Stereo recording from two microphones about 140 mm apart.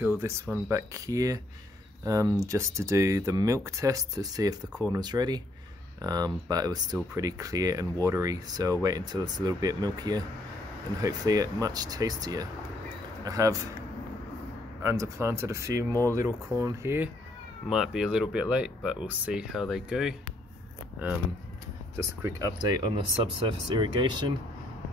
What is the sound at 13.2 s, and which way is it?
Speech, 25° right (ahead or behind).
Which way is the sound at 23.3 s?
35° right (ahead or behind).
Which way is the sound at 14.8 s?
20° right (ahead or behind).